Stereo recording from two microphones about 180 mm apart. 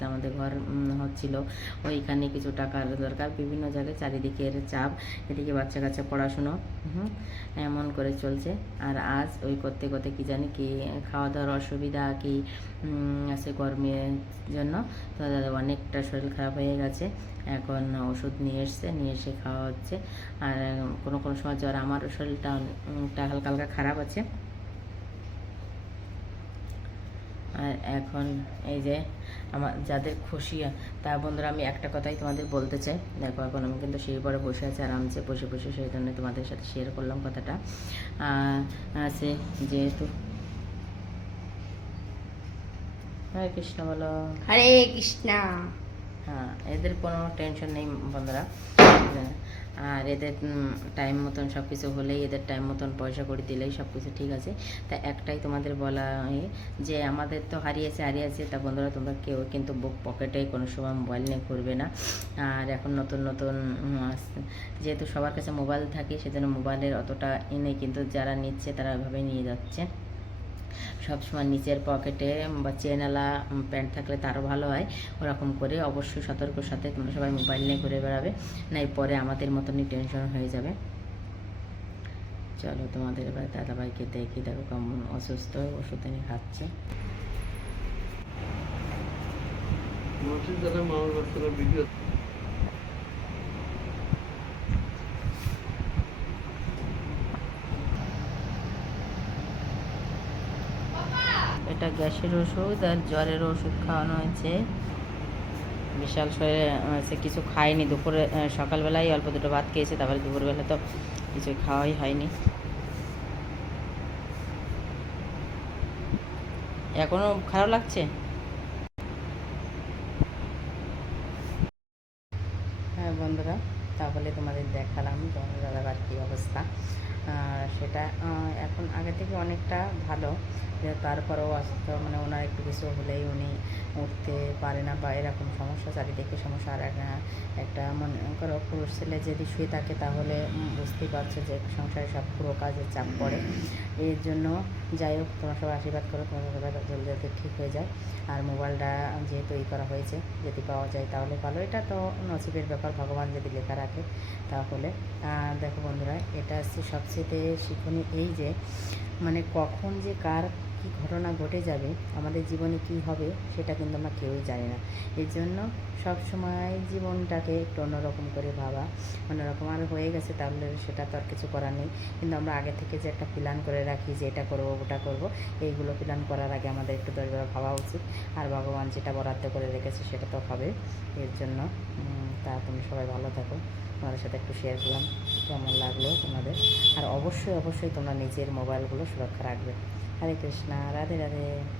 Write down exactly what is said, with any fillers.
আমাদের ঘর হচ্ছিল, ওইখানে কিছু টাকার দরকার, বিভিন্ন জায়গায় চারিদিকের চাপ, এদিকে বাচ্চা কাচ্চা পড়াশুনো, হুম এমন করে চলছে। আর আজ ওই করতে করতে কি জানি কি খাওয়া দাওয়ার অসুবিধা কি আছে গরমের জন্য, তো দাদা অনেকটা শরীর খারাপ হয়ে গেছে। এখন ওষুধ নিয়ে এসছে, নিয়ে এসে খাওয়া হচ্ছে। আর কোনো কোনো সময় জ্বর, আমারও শরীরটা হালকা হালকা খারাপ আছে। আর এখন এই যে আমার যাদের খুশি, তা বন্ধুরা আমি একটা কথাই তোমাদের বলতে চাই। দেখো এখন আমি কিন্তু সেই পরে বসে আছি আরামসে বসে বসে, সেই জন্য তোমাদের সাথে শেয়ার করলাম কথাটা। আছে যেহেতু হরে কৃষ্ণ বলো, হরে কৃষ্ণ। হ্যাঁ এদের কোনো টেনশন নেই বন্ধুরা, আর এদের টাইম মতন সব কিছু হলেই, এদের টাইম মতন পয়সা করে দিলেই সব কিছু ঠিক আছে। তা একটাই তোমাদের বলা যে আমাদের তো হারিয়েছে হারিয়েছে তা বন্ধুরা তোমরা কেউ কিন্তু বুক পকেটে কোনো সময় মোবাইল নিয়ে ঘুরবে না। আর এখন নতুন নতুন যেহেতু সবার কাছে মোবাইল থাকে, সেজন্য মোবাইলের অতটা ই নেই, কিন্তু যারা নিচ্ছে তারা ওইভাবে নিয়ে যাচ্ছে। সবসময় নিচের পকেটে বা চেনওয়ালা প্যান্ট থাকলে তারও ভালো হয়, ওরকম করে অবশ্যই সতর্কর সাথে তোমরা সবাই মোবাইল নিয়ে ঘুরে বেড়াবে, নাই পরে আমাদের মতনই টেনশন হয়ে যাবে। চলো তোমাদের এবার দাদাভাইকে দেখি, দেখো কেমন অসুস্থ, ওষুধ এনে খাচ্ছে। এটা গ্যাসের ওষুধ আর জ্বরের ওষুধ খাওয়ানো হয়েছে। বিশাল শরীরে সে কিছু খায়নি, দুপুরে সকালবেলায় অল্প দুটো ভাত খেয়েছে, তারপরে দুপুরবেলা তো কিছু খাওয়াই হয়নি। এখনো খারাপ লাগছে? হ্যাঁ বন্ধুরা, তাহলে তোমাদের দেখালাম তোমাদের দাদাবার কী অবস্থা। সেটা এখন আগে থেকে অনেকটা ভালো, তারপরেও অসুস্থ, মানে ওনার একটু কিছু হলেই উনি উঠতে পারে না বা এরকম সমস্যা, চারিদিকে সমস্যা। আর একটা মনে করো পুরুষ ছেলে যদি শুয়ে থাকে তাহলে বুঝতেই পারছো যে সংসারে সব পুরো কাজের চাপ পড়ে। এর জন্য যাই হোক তোমরা সবাই আশীর্বাদ করো, তোমার জলদি জলদি ঠিক হয়ে যায়। আর মোবাইলটা যেহেতু ই করা হয়েছে, যদি পাওয়া যায় তাহলে ভালো, এটা তো নসিবের ব্যাপার, ভগবান যদি লেখা রাখে তাহলে। আর দেখো বন্ধুরা, এটা হচ্ছে সবচেয়ে শিক্ষণীয় এই যে মানে কখন যে কার কী ঘটনা ঘটে যাবে, আমাদের জীবনে কি হবে সেটা কিন্তু আমরা কেউই জানি না। এর জন্য সবসময় জীবনটাকে একটু অন্যরকম করে ভাবা, অন্যরকম আর হয়ে গেছে তাহলে সেটা তো আর কিছু করার নেই। কিন্তু আমরা আগে থেকে যে একটা প্ল্যান করে রাখি যে এটা করবো ওটা করবো, এইগুলো প্ল্যান করার আগে আমাদের একটু দরকার ভাবা উচিত। আর ভগবান যেটা বরাদ্দ করে রেখেছে সেটা তো হবে। এর জন্য তা তুমি সবাই ভালো থাকো, তোমাদের সাথে একটু শেয়ার করলাম কেমন লাগলো তোমাদের। আর অবশ্যই অবশ্যই তোমরা নিজের মোবাইলগুলো সুরক্ষা রাখবে। হরে কৃষ্ণা, রাধে রাধে।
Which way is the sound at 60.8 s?
Centre (ahead or behind).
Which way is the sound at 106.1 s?
5° left (ahead or behind).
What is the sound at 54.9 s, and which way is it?
A woman's voice, centre (ahead or behind).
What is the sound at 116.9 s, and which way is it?
Speech, centre (ahead or behind).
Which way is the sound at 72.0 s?
5° left (ahead or behind).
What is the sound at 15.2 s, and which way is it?
Speech, 5° left (ahead or behind).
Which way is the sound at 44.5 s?
15° left (ahead or behind).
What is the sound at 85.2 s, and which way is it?
Speech, 10° left (ahead or behind).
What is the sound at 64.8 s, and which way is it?
Speech, 5° left (ahead or behind).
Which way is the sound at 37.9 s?
10° left (ahead or behind).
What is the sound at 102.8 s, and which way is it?
Speech, centre (ahead or behind).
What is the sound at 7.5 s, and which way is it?
Speech, 10° left (ahead or behind).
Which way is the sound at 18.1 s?
15° left (ahead or behind).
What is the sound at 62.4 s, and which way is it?
A woman's voice, 5° left (ahead or behind).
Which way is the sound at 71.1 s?
5° left (ahead or behind).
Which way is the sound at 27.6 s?
10° left (ahead or behind).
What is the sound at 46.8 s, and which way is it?
Speech, centre (ahead or behind).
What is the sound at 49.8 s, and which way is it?
A woman's voice, 5° left (ahead or behind).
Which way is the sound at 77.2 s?
5° left (ahead or behind).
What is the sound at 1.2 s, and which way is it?
Speech, 10° left (ahead or behind).